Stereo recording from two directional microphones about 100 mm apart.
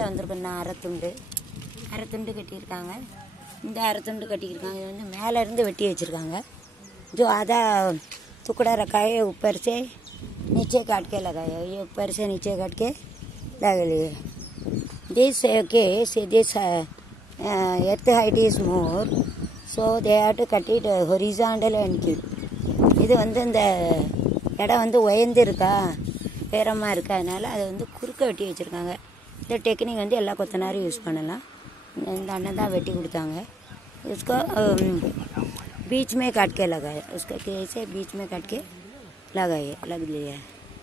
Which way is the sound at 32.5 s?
15° left (ahead or behind).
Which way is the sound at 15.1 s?
50° left (ahead or behind).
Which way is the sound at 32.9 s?
35° left (ahead or behind).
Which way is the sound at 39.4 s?
30° left (ahead or behind).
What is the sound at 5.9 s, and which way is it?
Speech, 40° left (ahead or behind).